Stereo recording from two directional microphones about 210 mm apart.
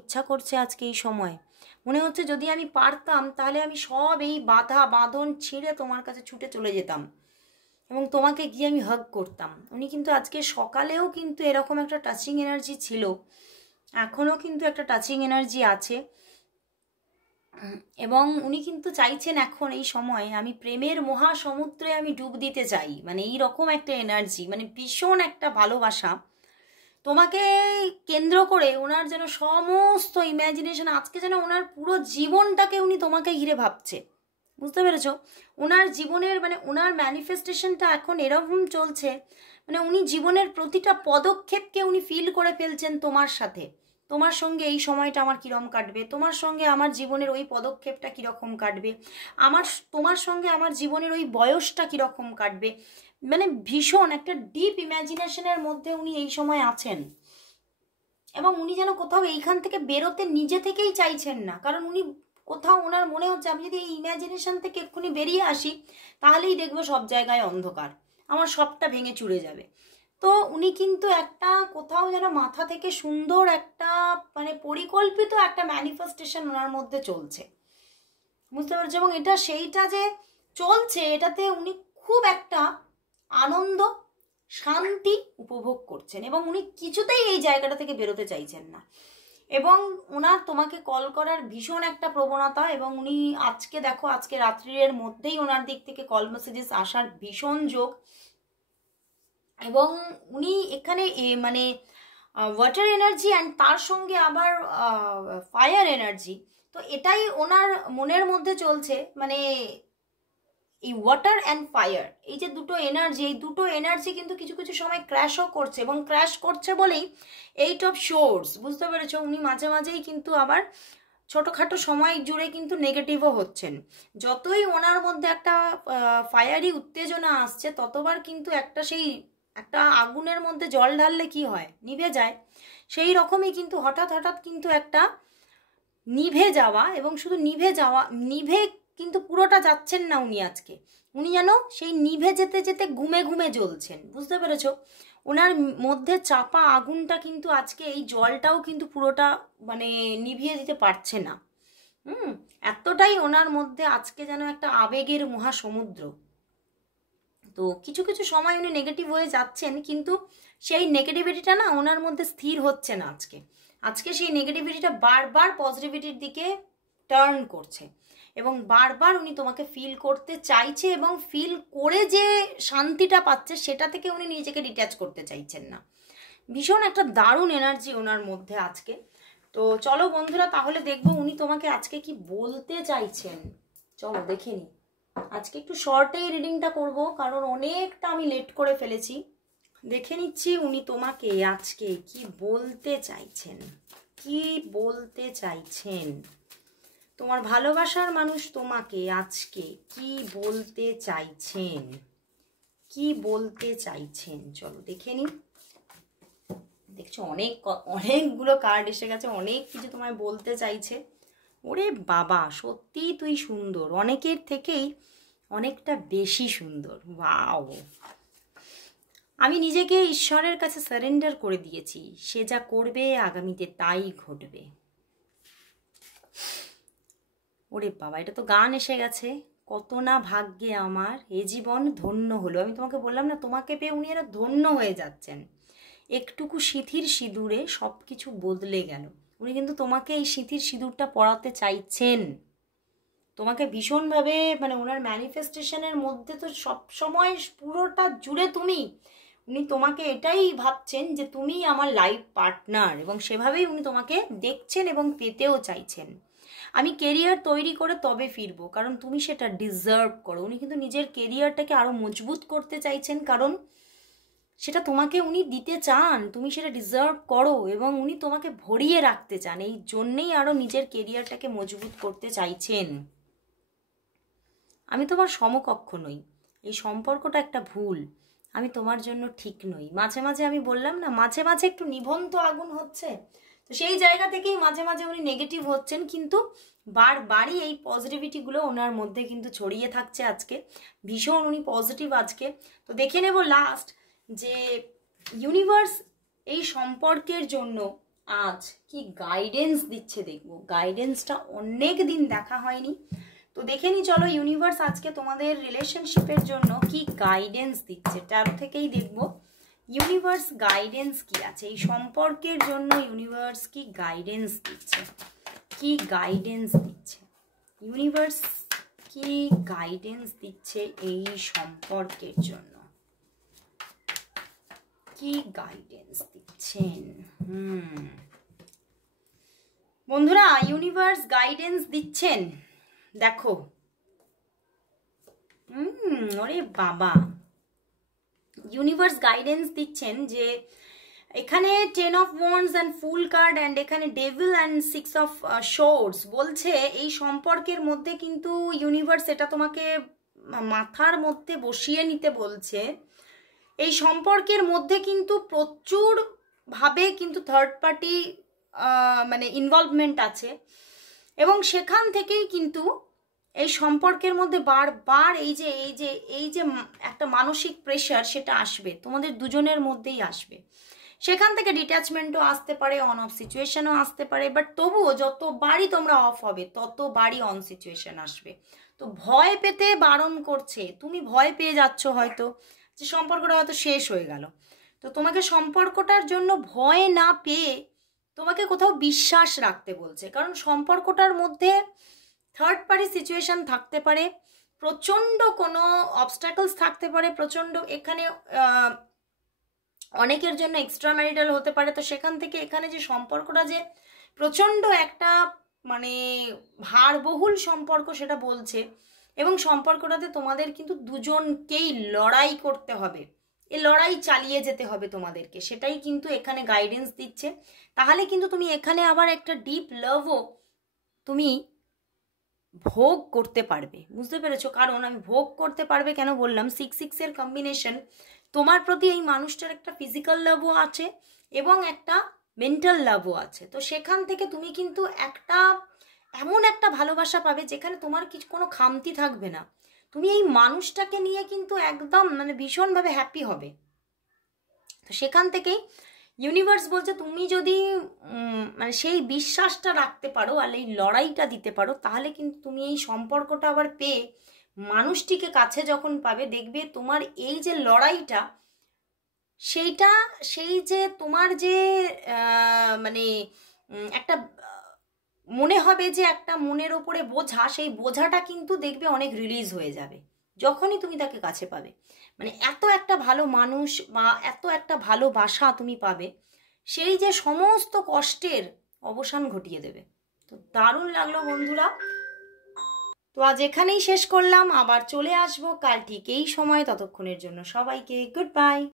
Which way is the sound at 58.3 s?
30° right (ahead or behind).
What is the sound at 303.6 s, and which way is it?
Speech, 55° right (ahead or behind).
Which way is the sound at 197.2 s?
55° right (ahead or behind).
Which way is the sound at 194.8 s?
55° right (ahead or behind).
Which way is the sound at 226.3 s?
40° right (ahead or behind).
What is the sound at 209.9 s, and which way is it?
A woman's voice, 45° right (ahead or behind).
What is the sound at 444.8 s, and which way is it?
A woman's voice, 50° right (ahead or behind).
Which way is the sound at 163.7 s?
45° right (ahead or behind).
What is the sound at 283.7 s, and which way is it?
A woman's voice, 35° right (ahead or behind).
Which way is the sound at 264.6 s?
45° right (ahead or behind).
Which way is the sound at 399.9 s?
50° right (ahead or behind).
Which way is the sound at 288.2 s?
30° right (ahead or behind).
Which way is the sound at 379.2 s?
55° right (ahead or behind).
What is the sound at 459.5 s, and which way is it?
Speech, 45° right (ahead or behind).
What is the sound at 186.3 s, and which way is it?
A woman's voice, 20° right (ahead or behind).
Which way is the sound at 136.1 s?
50° right (ahead or behind).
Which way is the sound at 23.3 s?
45° right (ahead or behind).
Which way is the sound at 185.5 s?
15° right (ahead or behind).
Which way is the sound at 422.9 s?
50° right (ahead or behind).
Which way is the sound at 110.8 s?
35° right (ahead or behind).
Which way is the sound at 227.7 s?
50° right (ahead or behind).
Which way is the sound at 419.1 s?
50° right (ahead or behind).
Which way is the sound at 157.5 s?
50° right (ahead or behind).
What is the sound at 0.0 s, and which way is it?
Speech, 55° right (ahead or behind).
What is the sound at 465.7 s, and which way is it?
A woman's voice, 45° right (ahead or behind).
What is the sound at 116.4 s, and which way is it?
Speech, 45° right (ahead or behind).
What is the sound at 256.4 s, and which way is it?
Speech, 45° right (ahead or behind).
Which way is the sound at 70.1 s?
35° right (ahead or behind).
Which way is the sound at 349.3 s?
55° right (ahead or behind).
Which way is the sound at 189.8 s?
55° right (ahead or behind).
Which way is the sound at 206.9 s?
30° right (ahead or behind).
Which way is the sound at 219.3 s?
50° right (ahead or behind).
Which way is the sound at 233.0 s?
45° right (ahead or behind).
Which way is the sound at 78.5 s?
35° right (ahead or behind).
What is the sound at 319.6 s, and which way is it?
Speech, 55° right (ahead or behind).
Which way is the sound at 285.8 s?
50° right (ahead or behind).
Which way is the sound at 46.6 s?
40° right (ahead or behind).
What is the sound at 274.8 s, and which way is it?
Speech, 50° right (ahead or behind).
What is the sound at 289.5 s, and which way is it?
Speech, 50° right (ahead or behind).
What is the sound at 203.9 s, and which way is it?
Speech, 55° right (ahead or behind).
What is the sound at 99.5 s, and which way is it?
A woman's voice, 35° right (ahead or behind).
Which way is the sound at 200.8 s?
55° right (ahead or behind).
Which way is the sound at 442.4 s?
55° right (ahead or behind).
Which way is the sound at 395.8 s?
50° right (ahead or behind).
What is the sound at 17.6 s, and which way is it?
Speech, 55° right (ahead or behind).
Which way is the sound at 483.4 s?
30° right (ahead or behind).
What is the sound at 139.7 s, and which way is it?
A woman's voice, 45° right (ahead or behind).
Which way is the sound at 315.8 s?
55° right (ahead or behind).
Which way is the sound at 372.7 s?
40° right (ahead or behind).